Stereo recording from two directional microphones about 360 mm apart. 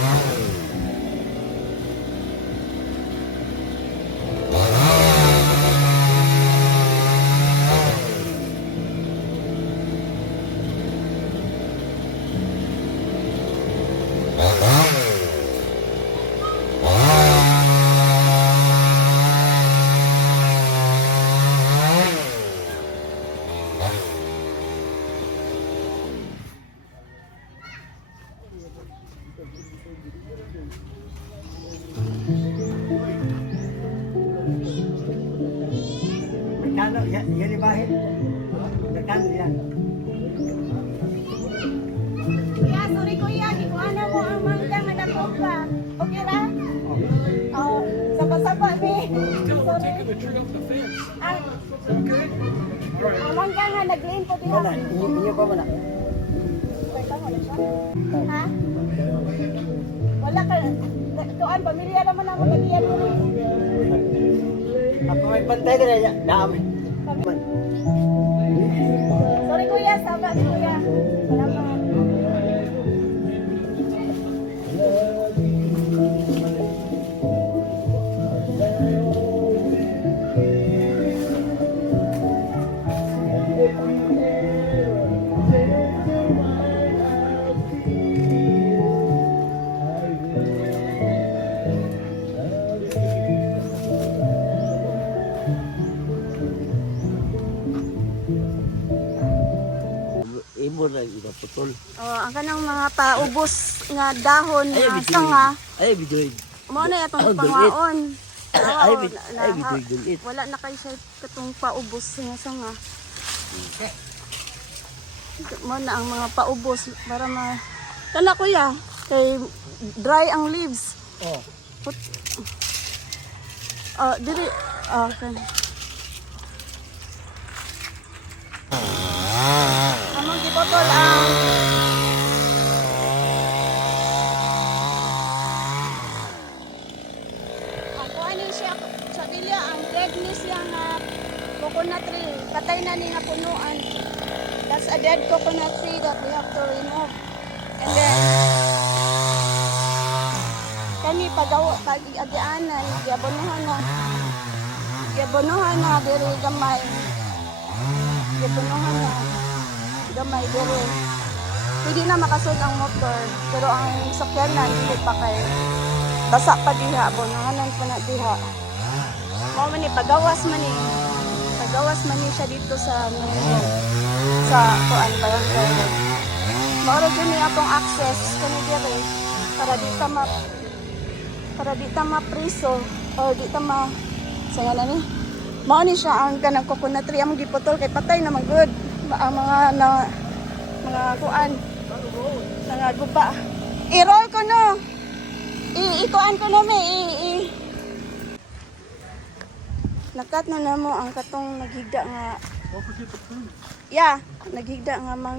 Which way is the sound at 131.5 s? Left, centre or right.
Left.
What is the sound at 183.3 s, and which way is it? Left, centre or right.
A woman's voice, centre.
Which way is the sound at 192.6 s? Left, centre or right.
Centre.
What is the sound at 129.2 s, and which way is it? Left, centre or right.
Chainsaw, centre.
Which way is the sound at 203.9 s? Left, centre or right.
Centre.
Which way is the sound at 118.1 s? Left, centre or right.
Centre.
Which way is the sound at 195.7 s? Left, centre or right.
Centre.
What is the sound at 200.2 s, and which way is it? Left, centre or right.
A woman's voice, centre.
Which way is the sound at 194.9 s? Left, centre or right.
Right.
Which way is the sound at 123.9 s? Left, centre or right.
Centre.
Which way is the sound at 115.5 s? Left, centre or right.
Centre.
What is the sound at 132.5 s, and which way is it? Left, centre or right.
Chainsaw, left.